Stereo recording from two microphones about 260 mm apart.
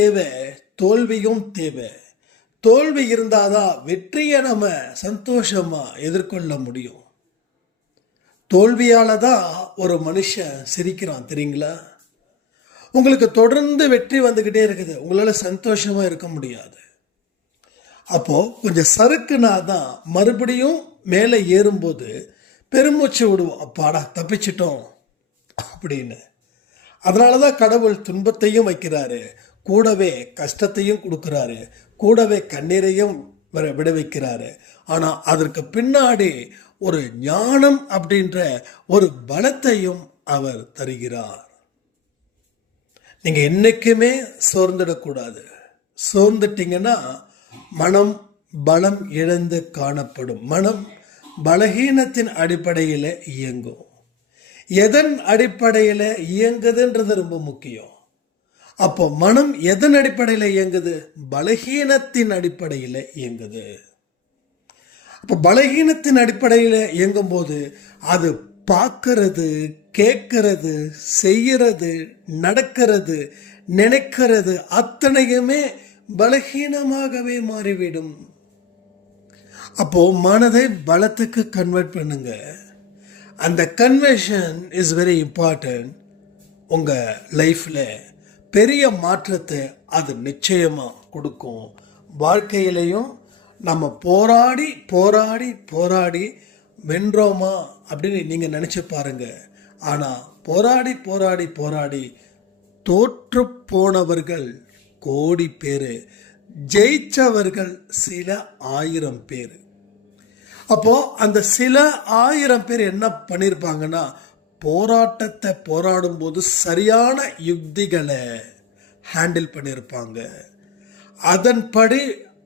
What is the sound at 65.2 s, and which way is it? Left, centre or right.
A man's voice, left.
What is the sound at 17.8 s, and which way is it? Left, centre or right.
A man's voice, left.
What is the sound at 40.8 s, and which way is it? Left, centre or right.
Speech, left.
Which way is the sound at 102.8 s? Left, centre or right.
Left.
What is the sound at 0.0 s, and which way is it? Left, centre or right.
A man's voice, left.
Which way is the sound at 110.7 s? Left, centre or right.
Left.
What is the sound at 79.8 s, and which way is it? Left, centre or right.
A man's voice, left.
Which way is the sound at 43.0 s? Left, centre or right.
Left.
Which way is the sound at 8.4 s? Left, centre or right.
Left.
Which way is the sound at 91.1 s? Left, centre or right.
Centre.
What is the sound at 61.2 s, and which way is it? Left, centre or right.
A man's voice, left.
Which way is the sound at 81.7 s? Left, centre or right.
Left.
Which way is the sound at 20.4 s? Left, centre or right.
Left.